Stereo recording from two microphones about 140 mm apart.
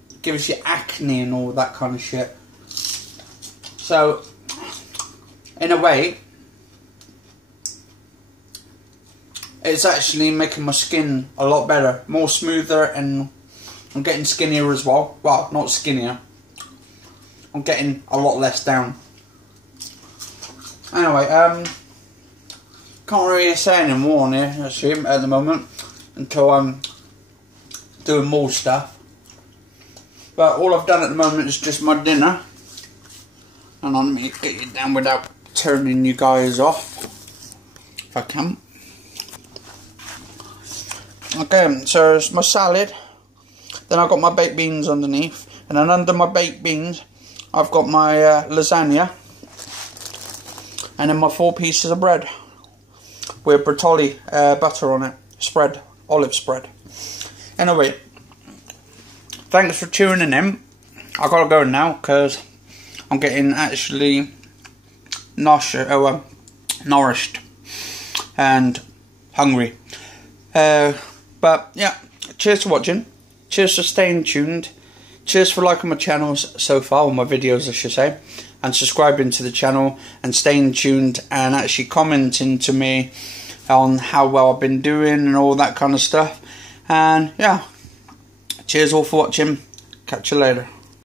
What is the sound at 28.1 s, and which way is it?
Speech, 10° right (ahead or behind).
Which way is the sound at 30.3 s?
15° right (ahead or behind).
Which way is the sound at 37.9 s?
30° right (ahead or behind).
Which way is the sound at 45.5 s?
35° right (ahead or behind).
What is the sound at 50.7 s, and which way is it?
Speech, 40° right (ahead or behind).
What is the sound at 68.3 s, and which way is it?
Speech, centre (ahead or behind).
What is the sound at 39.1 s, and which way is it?
Biting, 55° right (ahead or behind).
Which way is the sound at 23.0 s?
20° right (ahead or behind).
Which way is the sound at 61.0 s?
15° right (ahead or behind).